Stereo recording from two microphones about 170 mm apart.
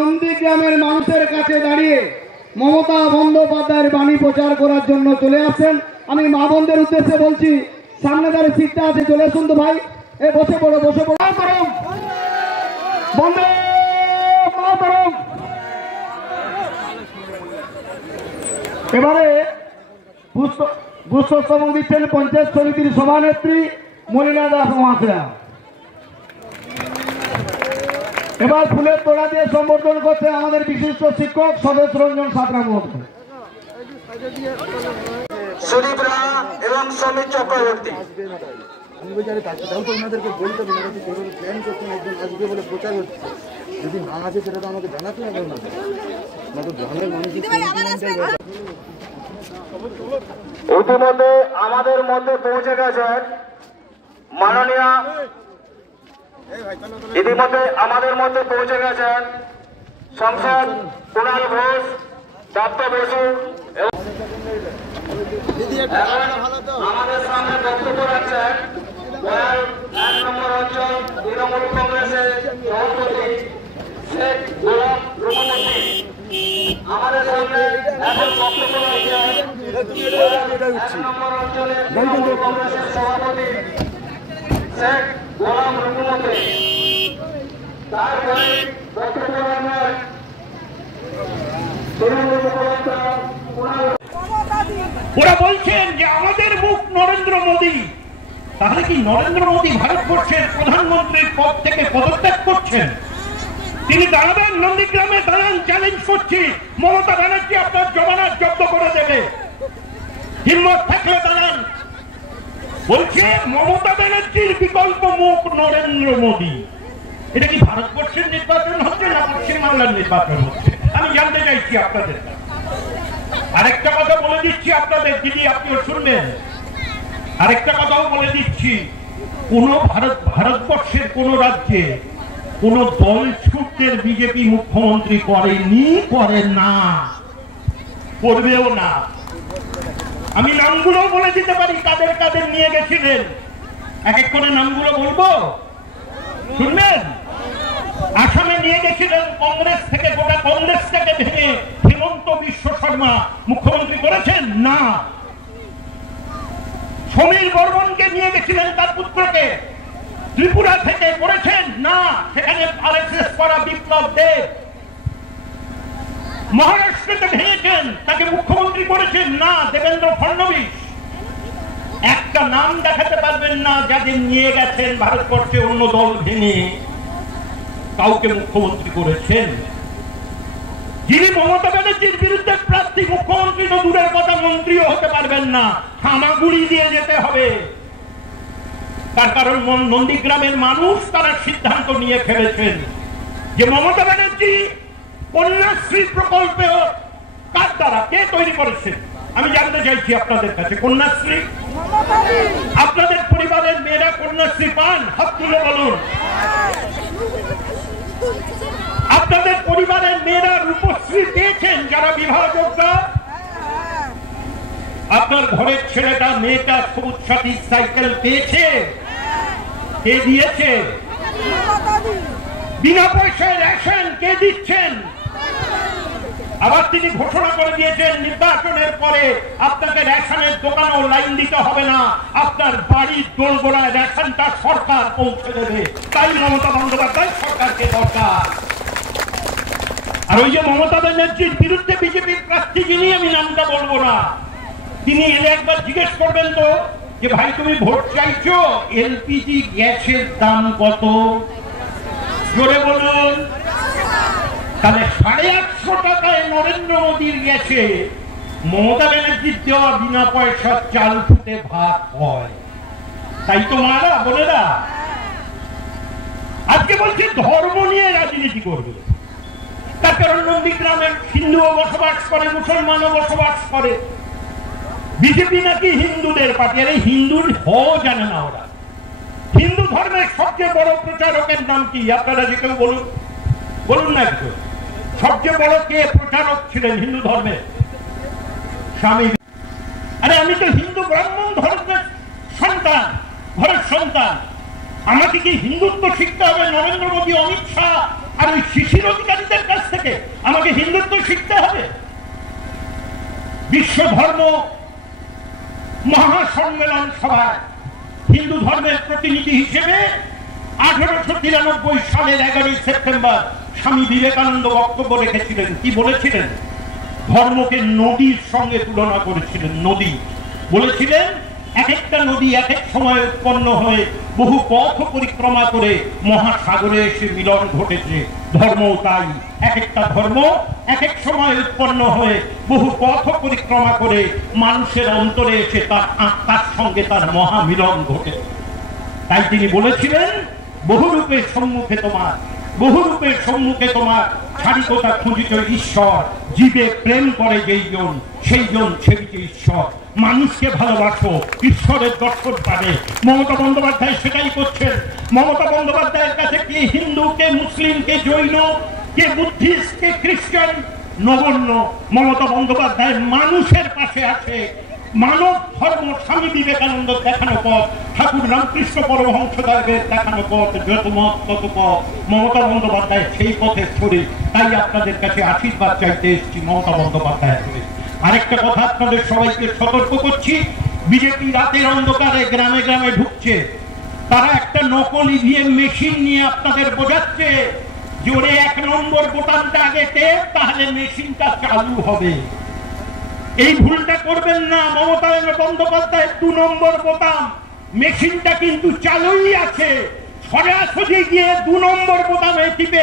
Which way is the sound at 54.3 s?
15° left (ahead or behind).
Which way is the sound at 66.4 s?
30° right (ahead or behind).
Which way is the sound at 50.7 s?
25° left (ahead or behind).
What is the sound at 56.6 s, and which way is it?
A man's voice, 15° left (ahead or behind).